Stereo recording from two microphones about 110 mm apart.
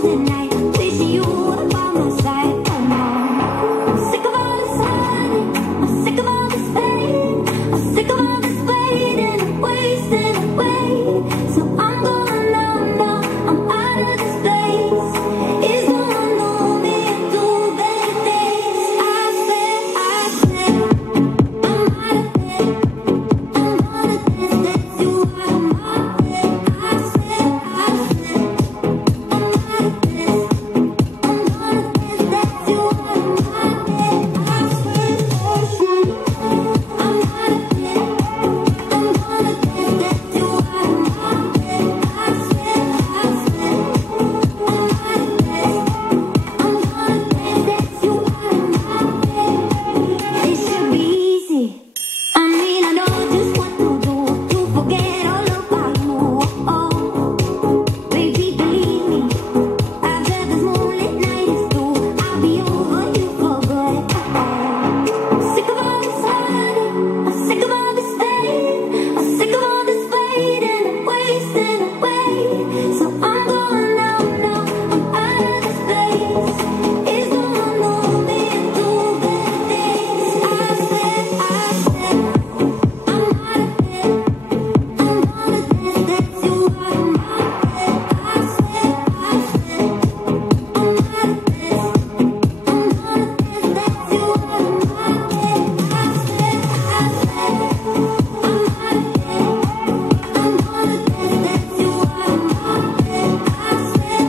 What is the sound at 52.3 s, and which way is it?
Music, 20° right (ahead or behind).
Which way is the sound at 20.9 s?
20° right (ahead or behind).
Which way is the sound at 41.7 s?
20° right (ahead or behind).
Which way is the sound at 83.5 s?
20° right (ahead or behind).